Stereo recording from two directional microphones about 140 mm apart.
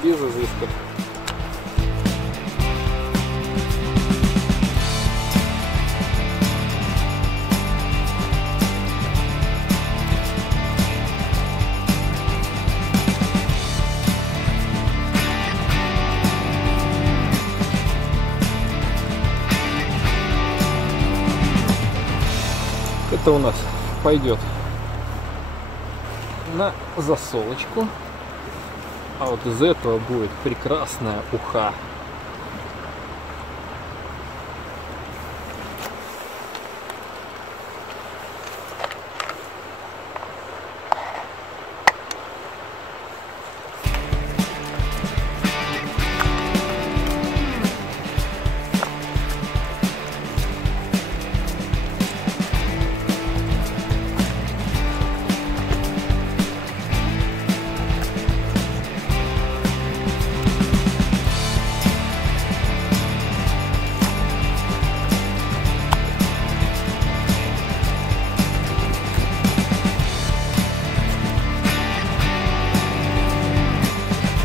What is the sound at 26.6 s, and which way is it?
Speech, 25° right (ahead or behind).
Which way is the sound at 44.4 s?
Centre (ahead or behind).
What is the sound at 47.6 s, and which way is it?
Music, centre (ahead or behind).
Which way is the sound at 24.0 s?
30° right (ahead or behind).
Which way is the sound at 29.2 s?
35° right (ahead or behind).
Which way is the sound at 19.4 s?
Centre (ahead or behind).